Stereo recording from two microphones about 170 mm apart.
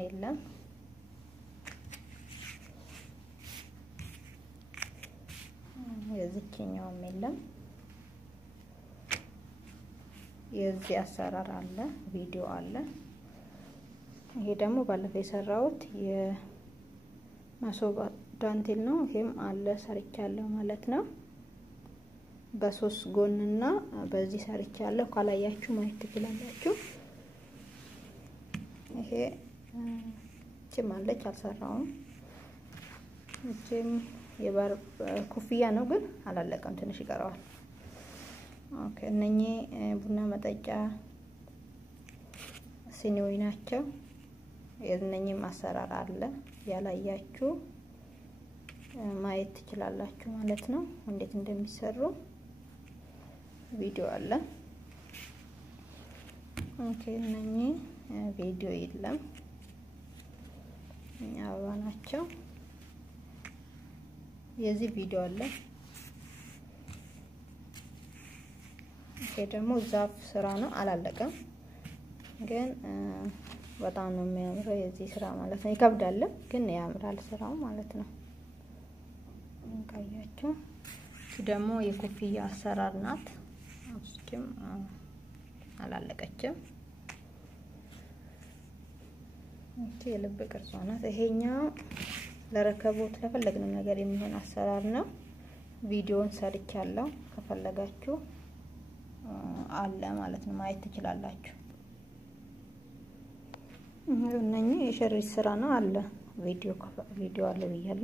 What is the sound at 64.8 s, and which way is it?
A woman's voice, 15° left (ahead or behind).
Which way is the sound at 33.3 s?
10° left (ahead or behind).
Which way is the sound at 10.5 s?
15° left (ahead or behind).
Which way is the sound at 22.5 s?
20° left (ahead or behind).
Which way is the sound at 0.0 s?
15° left (ahead or behind).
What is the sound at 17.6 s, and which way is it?
A woman's voice, 10° left (ahead or behind).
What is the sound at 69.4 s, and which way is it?
Speech, 15° left (ahead or behind).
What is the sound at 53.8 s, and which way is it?
A woman's voice, 15° left (ahead or behind).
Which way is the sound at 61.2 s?
10° left (ahead or behind).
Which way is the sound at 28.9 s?
15° left (ahead or behind).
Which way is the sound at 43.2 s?
15° left (ahead or behind).